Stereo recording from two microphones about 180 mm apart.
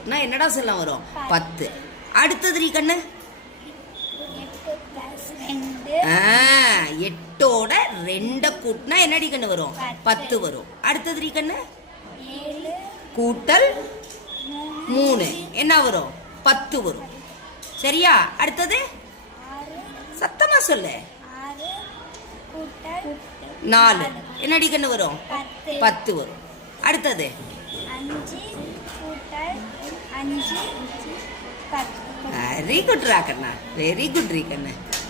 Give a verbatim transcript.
நான் என்னடா செல்லம் வரும் பத்து. அடுத்தது கண்ணு எட்டோட ரெண்ட கூட்டினா என்னடி கண்ணு வரும் பத்து வரும். அடுத்தது கண்ணு கூட்டல் மூணு என்ன வரும் பத்து வரும். சரியா? அடுத்தது சத்தமா சொல்லு. நாலு என்னடி கண்ணு வரும் பத்து வரும். அடுத்தது வெரி குட் ரா கண்ணா, வெரி குட் ரீ கண்ணு.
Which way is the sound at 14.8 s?
70° left (ahead or behind).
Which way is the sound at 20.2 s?
65° left (ahead or behind).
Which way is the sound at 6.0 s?
60° left (ahead or behind).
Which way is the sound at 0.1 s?
75° left (ahead or behind).